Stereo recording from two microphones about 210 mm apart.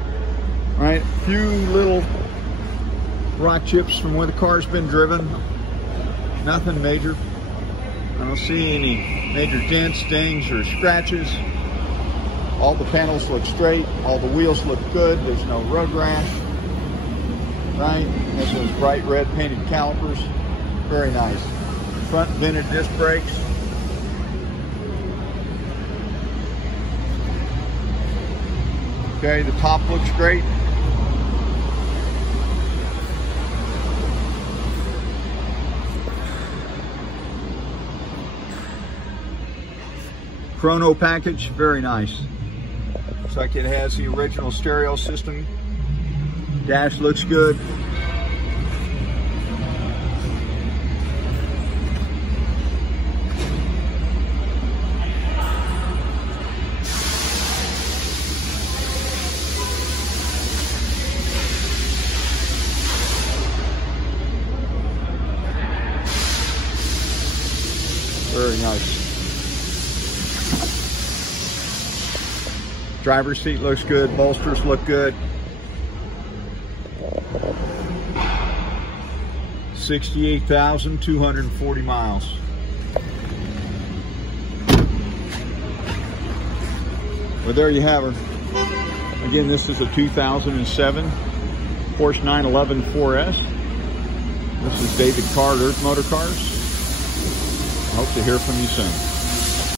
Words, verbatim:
All right, a few little rock chips from where the car's been driven. Nothing major. I don't see any major dents, dings, or scratches. All the panels look straight. All the wheels look good. There's no road rash. Right? Has those bright red painted calipers. Very nice. Front vented disc brakes. Okay, the top looks great. Chrono package, very nice. Looks like it has the original stereo system. Dash looks good. Very nice. Driver's seat looks good, bolsters look good. sixty-eight thousand two hundred forty miles. Well, there you have her. Again, this is a two thousand seven Porsche nine eleven four S. This is David Card, Earth Motor Cars. I hope to hear from you soon.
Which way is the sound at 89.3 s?
15° left (ahead or behind).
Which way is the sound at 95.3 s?
15° left (ahead or behind).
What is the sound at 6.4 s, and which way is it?
Speech, 20° left (ahead or behind).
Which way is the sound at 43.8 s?
10° left (ahead or behind).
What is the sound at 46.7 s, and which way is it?
Speech, 10° left (ahead or behind).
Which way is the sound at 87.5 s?
20° left (ahead or behind).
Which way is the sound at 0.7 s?
10° left (ahead or behind).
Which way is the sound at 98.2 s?
10° left (ahead or behind).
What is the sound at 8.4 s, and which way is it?
Speech, 20° left (ahead or behind).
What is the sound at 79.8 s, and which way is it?
Speech, 25° left (ahead or behind).